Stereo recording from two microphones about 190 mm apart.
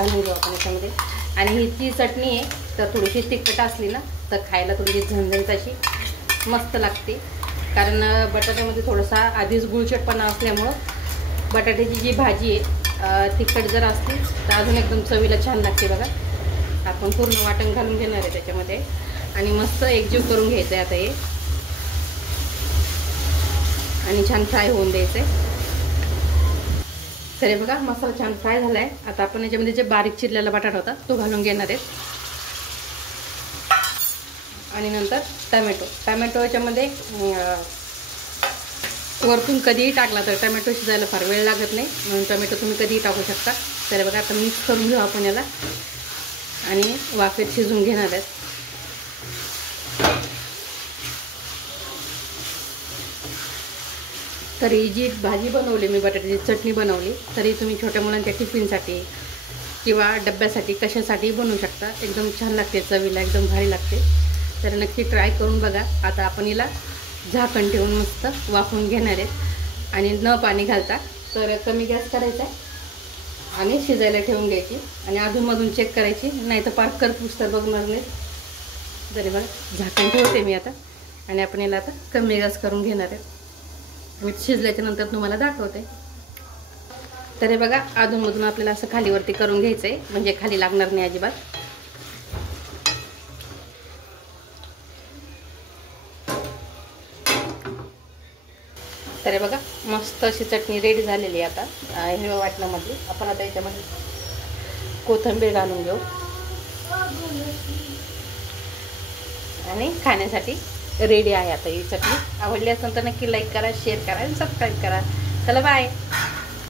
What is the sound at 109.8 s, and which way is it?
A woman's voice, 5° right (ahead or behind).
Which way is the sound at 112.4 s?
5° right (ahead or behind).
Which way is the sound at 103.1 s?
35° right (ahead or behind).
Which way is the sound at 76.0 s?
60° right (ahead or behind).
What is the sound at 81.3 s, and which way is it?
Speech, 60° right (ahead or behind).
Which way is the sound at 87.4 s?
55° right (ahead or behind).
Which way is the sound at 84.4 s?
55° right (ahead or behind).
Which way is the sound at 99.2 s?
Centre (ahead or behind).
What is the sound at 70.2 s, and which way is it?
Speech, 55° right (ahead or behind).